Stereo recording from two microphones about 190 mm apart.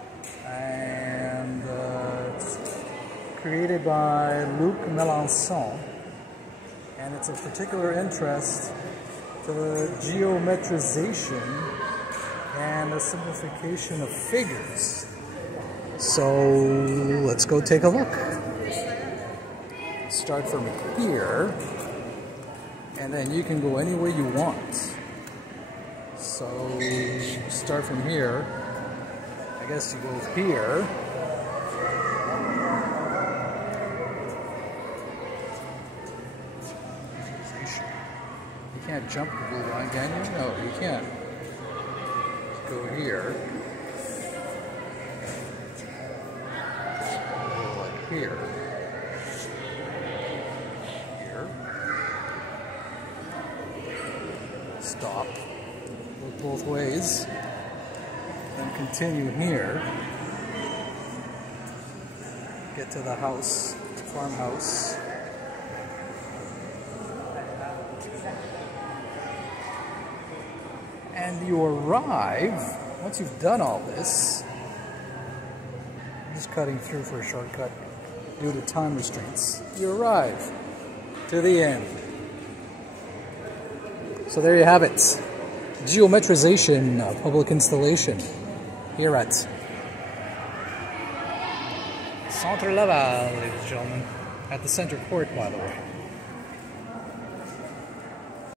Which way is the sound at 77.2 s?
10° left (ahead or behind).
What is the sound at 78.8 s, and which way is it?
Speech, 15° left (ahead or behind).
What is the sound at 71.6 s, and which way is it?
Speech, 5° left (ahead or behind).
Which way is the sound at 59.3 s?
15° left (ahead or behind).